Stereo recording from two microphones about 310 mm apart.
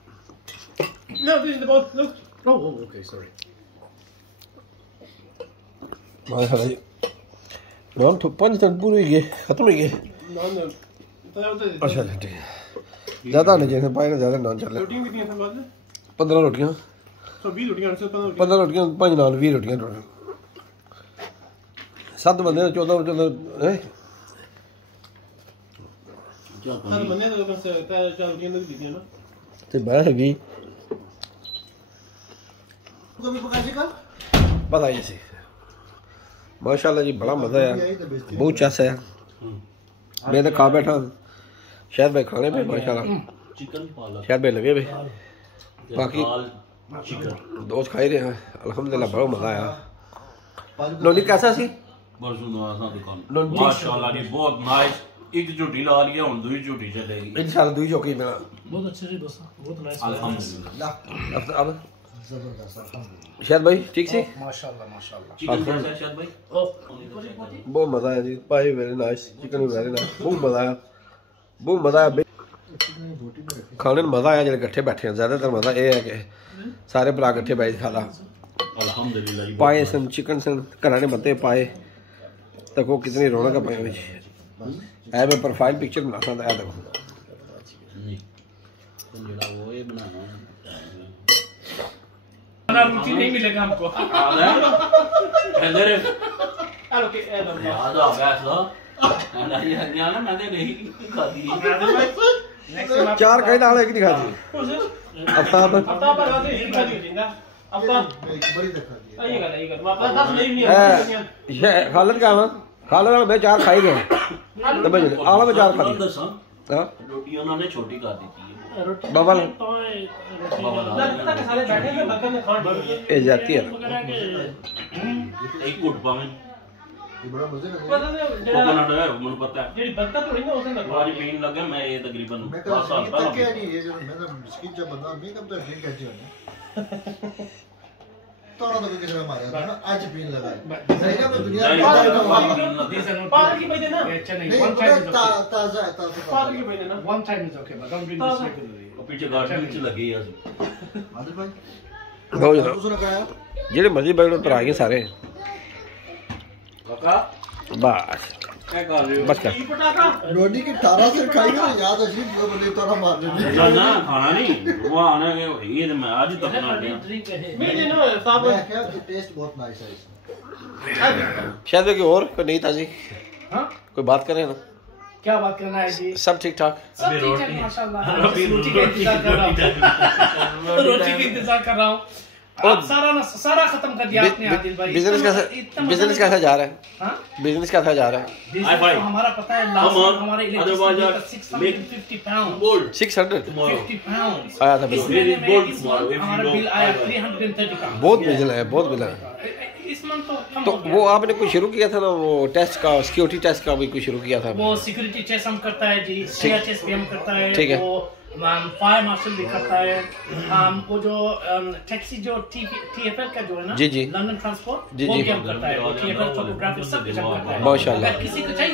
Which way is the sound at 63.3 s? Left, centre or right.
Centre.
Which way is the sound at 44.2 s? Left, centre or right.
Centre.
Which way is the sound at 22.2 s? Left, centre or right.
Centre.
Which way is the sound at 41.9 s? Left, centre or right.
Centre.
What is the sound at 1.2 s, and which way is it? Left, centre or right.
Speech, centre.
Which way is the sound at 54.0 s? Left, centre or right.
Centre.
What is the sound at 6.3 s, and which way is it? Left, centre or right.
Speech, centre.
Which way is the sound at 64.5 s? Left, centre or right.
Centre.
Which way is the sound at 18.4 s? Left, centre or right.
Centre.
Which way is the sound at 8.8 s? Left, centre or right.
Centre.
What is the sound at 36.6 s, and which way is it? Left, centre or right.
A man's voice, centre.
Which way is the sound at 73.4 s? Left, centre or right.
Centre.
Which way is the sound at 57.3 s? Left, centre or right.
Centre.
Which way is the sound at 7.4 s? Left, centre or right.
Centre.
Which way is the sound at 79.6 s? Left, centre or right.
Centre.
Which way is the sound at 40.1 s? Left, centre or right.
Centre.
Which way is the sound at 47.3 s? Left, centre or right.
Centre.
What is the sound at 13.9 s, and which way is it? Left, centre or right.
Speech, centre.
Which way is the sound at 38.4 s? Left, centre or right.
Right.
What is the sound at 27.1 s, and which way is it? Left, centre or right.
A man's voice, centre.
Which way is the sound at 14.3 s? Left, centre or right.
Centre.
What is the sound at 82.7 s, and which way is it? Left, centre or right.
A man's voice, centre.